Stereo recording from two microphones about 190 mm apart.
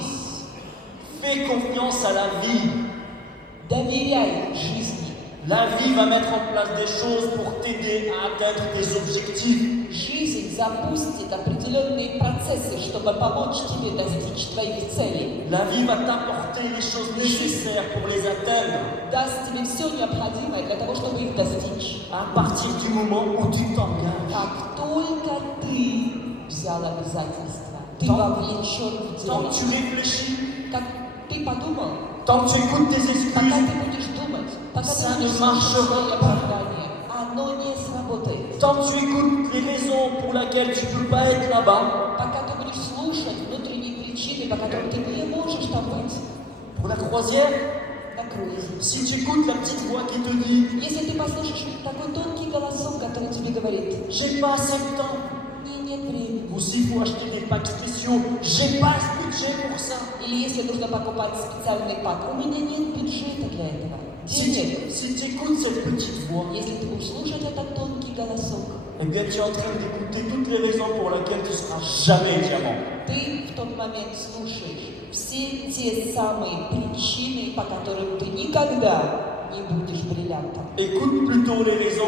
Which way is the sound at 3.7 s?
25° right (ahead or behind).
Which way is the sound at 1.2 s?
25° right (ahead or behind).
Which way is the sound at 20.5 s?
25° right (ahead or behind).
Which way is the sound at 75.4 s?
25° right (ahead or behind).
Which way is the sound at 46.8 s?
25° right (ahead or behind).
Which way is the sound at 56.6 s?
25° right (ahead or behind).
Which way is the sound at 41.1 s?
25° right (ahead or behind).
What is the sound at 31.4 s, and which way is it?
A man's voice, 25° right (ahead or behind).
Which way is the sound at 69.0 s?
25° right (ahead or behind).